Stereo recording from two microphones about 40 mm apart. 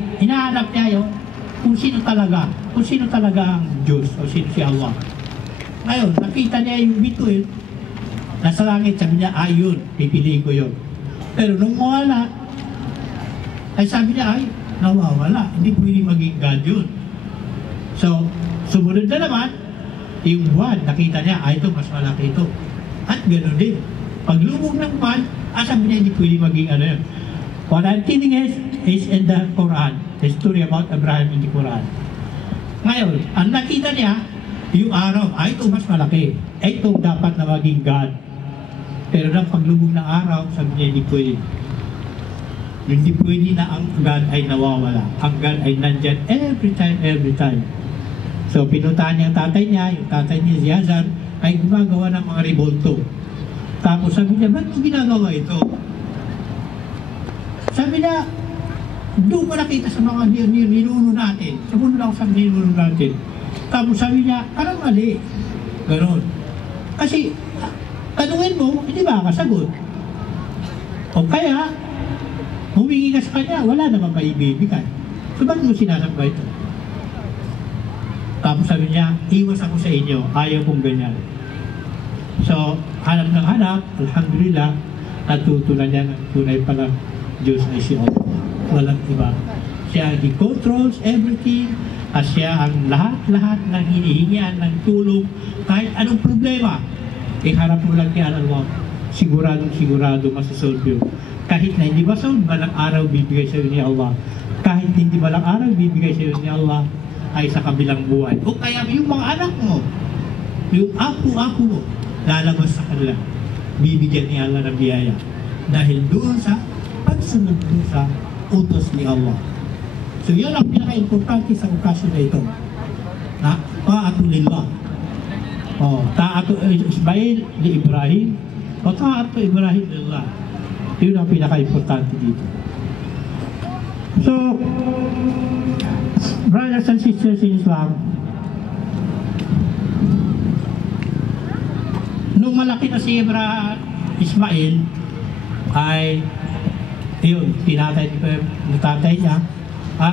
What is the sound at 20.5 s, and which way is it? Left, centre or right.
A man's voice, right.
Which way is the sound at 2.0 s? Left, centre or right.
Right.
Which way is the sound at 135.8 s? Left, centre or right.
Right.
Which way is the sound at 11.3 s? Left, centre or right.
Right.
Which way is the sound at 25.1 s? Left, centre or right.
Right.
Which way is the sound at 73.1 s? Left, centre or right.
Right.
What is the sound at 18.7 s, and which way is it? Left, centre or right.
A man's voice, right.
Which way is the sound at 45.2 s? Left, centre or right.
Right.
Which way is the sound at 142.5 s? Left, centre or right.
Right.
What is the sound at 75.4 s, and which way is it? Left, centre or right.
A man's voice, right.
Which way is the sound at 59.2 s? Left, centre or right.
Right.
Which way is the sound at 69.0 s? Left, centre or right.
Right.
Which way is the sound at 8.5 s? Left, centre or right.
Right.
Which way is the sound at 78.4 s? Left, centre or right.
Right.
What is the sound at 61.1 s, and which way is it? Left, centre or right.
A man's voice, right.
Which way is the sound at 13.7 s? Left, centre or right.
Right.